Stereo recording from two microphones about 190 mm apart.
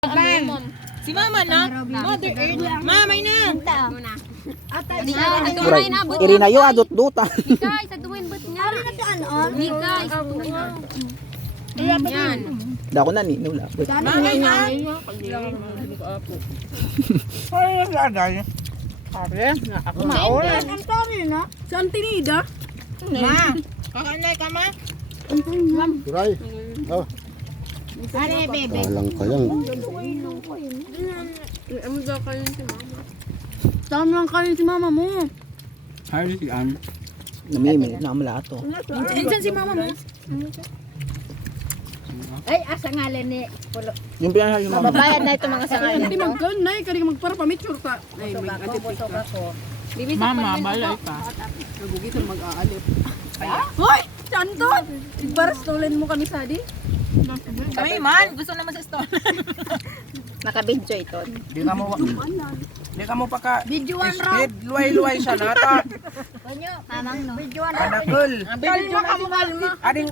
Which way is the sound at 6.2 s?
20° right (ahead or behind).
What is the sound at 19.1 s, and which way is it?
Speech, 30° right (ahead or behind).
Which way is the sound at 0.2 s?
45° left (ahead or behind).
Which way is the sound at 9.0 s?
25° left (ahead or behind).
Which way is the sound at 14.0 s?
45° right (ahead or behind).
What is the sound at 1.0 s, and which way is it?
Speech, 30° right (ahead or behind).